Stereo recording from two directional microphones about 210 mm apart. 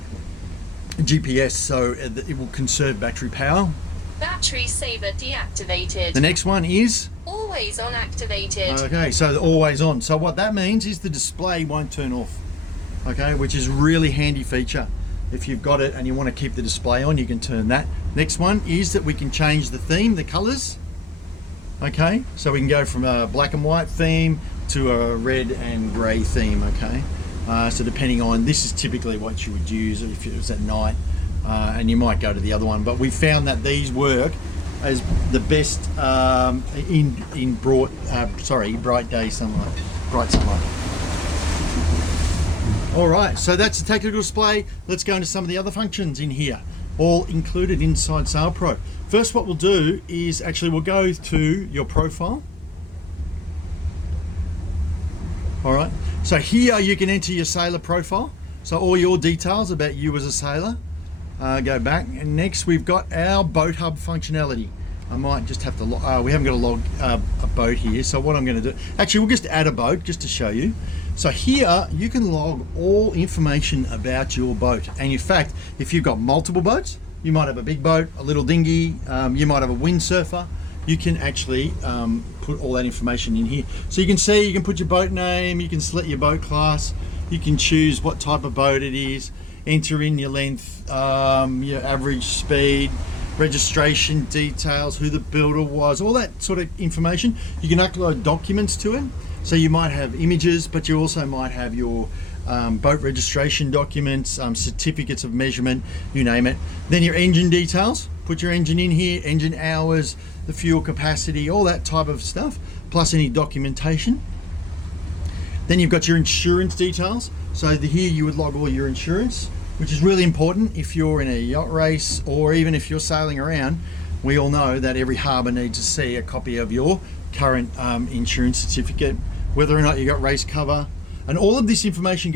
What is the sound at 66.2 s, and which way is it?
Speech, 45° left (ahead or behind).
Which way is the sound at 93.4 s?
45° left (ahead or behind).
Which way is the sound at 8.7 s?
45° left (ahead or behind).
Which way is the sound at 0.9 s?
50° left (ahead or behind).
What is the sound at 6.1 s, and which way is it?
Speech, 50° left (ahead or behind).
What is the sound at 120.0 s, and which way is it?
A man's voice, 45° left (ahead or behind).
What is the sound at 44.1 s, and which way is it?
Speech, 50° left (ahead or behind).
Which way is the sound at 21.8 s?
50° left (ahead or behind).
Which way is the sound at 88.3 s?
30° left (ahead or behind).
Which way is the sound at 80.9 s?
40° left (ahead or behind).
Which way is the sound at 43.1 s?
55° left (ahead or behind).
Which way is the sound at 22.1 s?
45° left (ahead or behind).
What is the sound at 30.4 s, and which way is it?
Speech, 45° left (ahead or behind).